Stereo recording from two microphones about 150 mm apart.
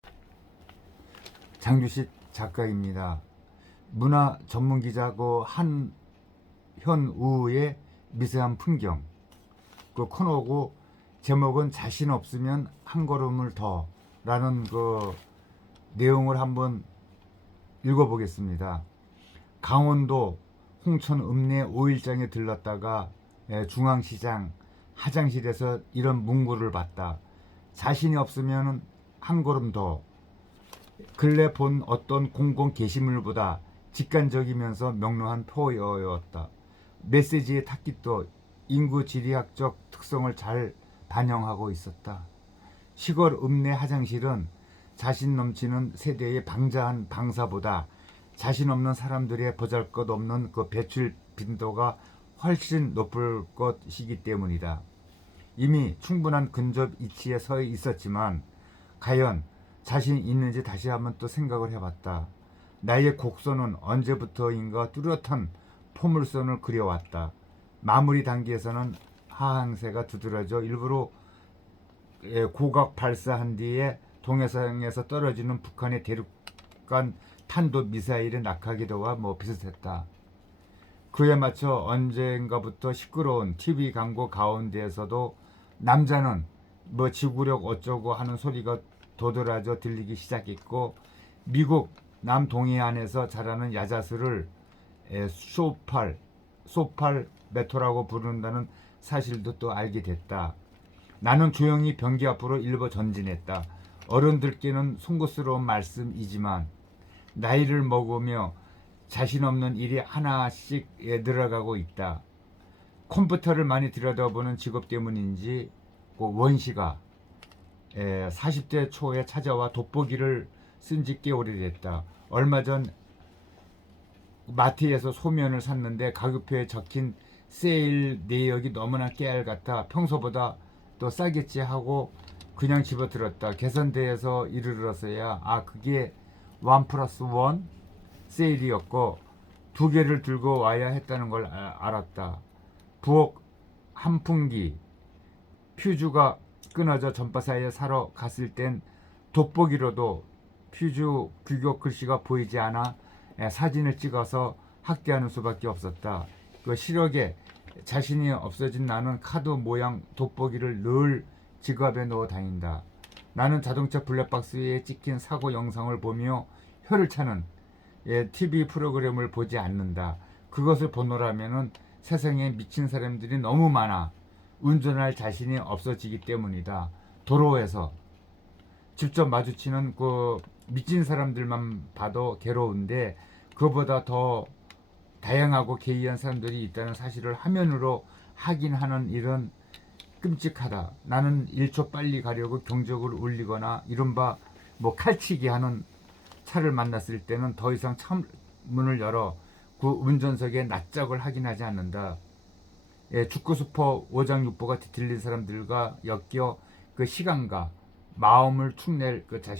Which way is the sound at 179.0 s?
20° right (ahead or behind).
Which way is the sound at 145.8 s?
15° right (ahead or behind).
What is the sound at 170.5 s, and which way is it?
Speech, 20° right (ahead or behind).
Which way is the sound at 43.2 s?
30° right (ahead or behind).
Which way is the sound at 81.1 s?
25° right (ahead or behind).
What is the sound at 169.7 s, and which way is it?
Speech, 30° right (ahead or behind).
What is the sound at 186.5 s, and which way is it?
Speech, 25° right (ahead or behind).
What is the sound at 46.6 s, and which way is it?
Speech, 20° right (ahead or behind).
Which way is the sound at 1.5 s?
15° right (ahead or behind).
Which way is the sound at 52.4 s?
15° right (ahead or behind).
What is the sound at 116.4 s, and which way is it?
Speech, 20° right (ahead or behind).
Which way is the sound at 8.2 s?
20° right (ahead or behind).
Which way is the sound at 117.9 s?
25° right (ahead or behind).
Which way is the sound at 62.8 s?
35° right (ahead or behind).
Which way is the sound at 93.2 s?
25° right (ahead or behind).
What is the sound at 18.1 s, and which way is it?
Speech, 25° right (ahead or behind).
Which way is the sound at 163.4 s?
20° right (ahead or behind).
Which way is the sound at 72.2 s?
25° right (ahead or behind).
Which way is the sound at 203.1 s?
15° right (ahead or behind).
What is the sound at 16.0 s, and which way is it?
A man's voice, 30° right (ahead or behind).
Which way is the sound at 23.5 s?
20° right (ahead or behind).